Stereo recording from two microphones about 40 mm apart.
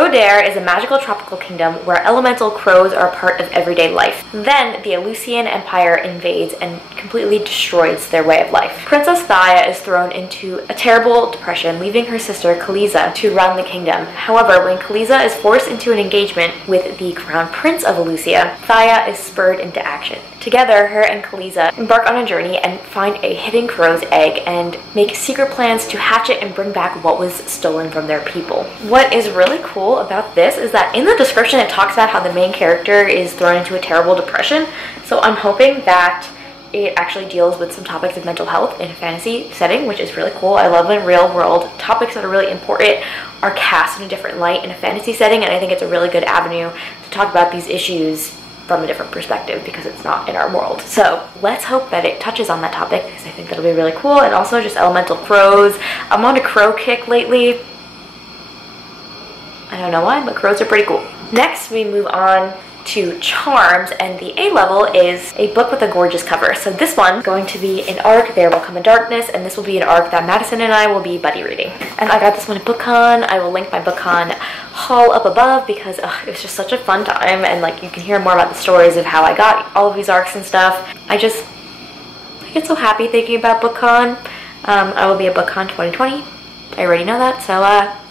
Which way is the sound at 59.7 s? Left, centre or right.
Centre.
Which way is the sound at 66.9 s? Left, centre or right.
Centre.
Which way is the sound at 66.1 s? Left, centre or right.
Centre.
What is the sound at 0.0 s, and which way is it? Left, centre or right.
A woman's voice, centre.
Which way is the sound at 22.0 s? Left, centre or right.
Centre.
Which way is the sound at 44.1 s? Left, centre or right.
Centre.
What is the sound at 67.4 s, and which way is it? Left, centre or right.
A woman's voice, centre.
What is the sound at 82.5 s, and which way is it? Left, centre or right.
A woman's voice, centre.